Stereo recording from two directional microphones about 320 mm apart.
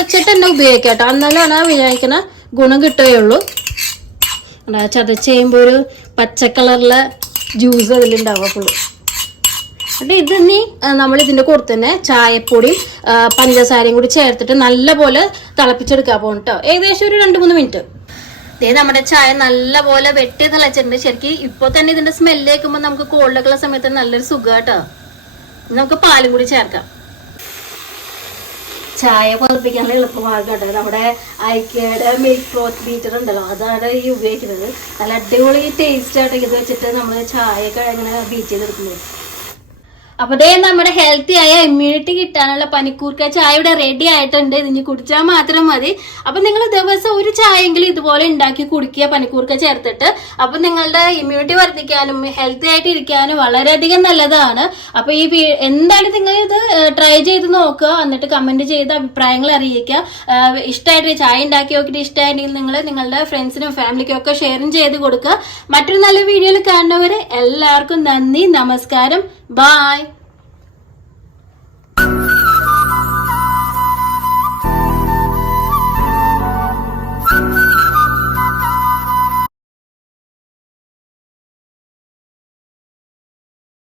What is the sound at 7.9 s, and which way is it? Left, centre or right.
Cutlery, centre.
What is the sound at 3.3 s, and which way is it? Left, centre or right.
Cutlery, centre.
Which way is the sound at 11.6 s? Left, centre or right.
Centre.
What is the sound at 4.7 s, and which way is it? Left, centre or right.
A woman's voice, centre.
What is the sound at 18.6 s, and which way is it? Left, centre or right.
A woman's voice, right.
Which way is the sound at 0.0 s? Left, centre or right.
Centre.